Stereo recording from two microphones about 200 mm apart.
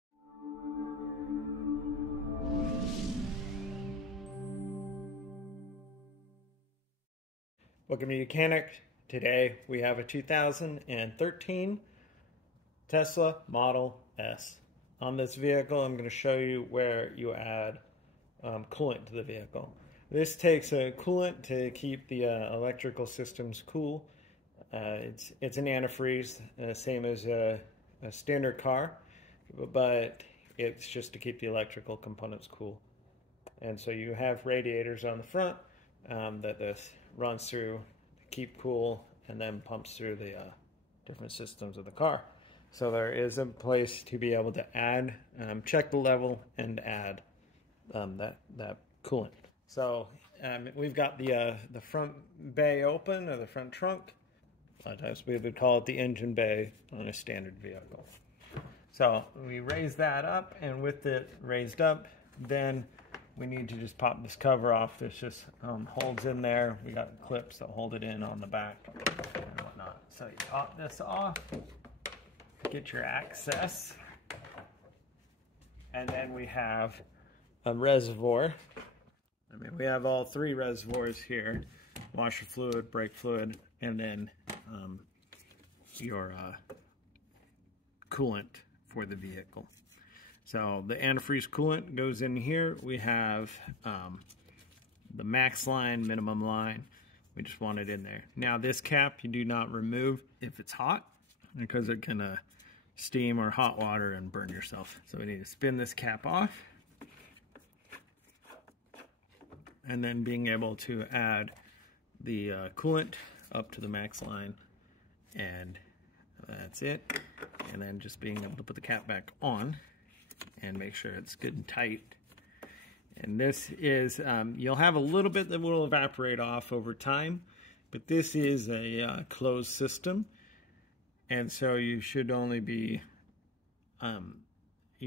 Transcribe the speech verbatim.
Welcome to Ucanic. Today we have a two thousand thirteen Tesla Model S. On this vehicle, I'm going to show you where you add um, coolant to the vehicle. This takes a coolant to keep the uh, electrical systems cool. Uh, it's it's an antifreeze, uh, same as a, a standard car, but it's just to keep the electrical components cool. And so you have radiators on the front um, that this runs through to keep cool, and then pumps through the uh, different systems of the car. So there is a place to be able to add, um, check the level, and add um, that that coolant. So um, we've got the uh, the front bay open, or the front trunk. A lot of times we would call it the engine bay on a standard vehicle. So we raise that up, and with it raised up, then we need to just pop this cover off. This just um, holds in there. We got clips that hold it in on the back and whatnot. So you pop this off, get your access, and then we have a reservoir. I mean, we have all three reservoirs here: washer fluid, brake fluid, and then um, your uh, coolant for the vehicle. So the antifreeze coolant goes in here. We have um, the max line, minimum line. We just want it in there. Now this cap you do not remove if it's hot, because it can uh, steam or hot water and burn yourself. So we need to spin this cap off, and then being able to add the uh, coolant up to the max line, and that's it. And then just being able to put the cap back on and make sure it's good and tight. And this is, um, you'll have a little bit that will evaporate off over time, but this is a uh, closed system, and so you should only be um,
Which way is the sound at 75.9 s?
55° left (ahead or behind).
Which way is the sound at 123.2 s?
40° left (ahead or behind).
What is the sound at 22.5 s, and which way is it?
Speech, 40° left (ahead or behind).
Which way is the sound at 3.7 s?
Centre (ahead or behind).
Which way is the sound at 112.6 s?
40° left (ahead or behind).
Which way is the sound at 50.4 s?
50° left (ahead or behind).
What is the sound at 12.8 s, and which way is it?
Speech, 45° left (ahead or behind).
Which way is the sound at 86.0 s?
45° left (ahead or behind).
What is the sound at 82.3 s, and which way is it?
Speech, 50° left (ahead or behind).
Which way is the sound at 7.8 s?
35° left (ahead or behind).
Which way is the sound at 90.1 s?
45° left (ahead or behind).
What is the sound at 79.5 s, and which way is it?
Speech, 20° left (ahead or behind).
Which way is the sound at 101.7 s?
45° left (ahead or behind).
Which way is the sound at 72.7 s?
45° left (ahead or behind).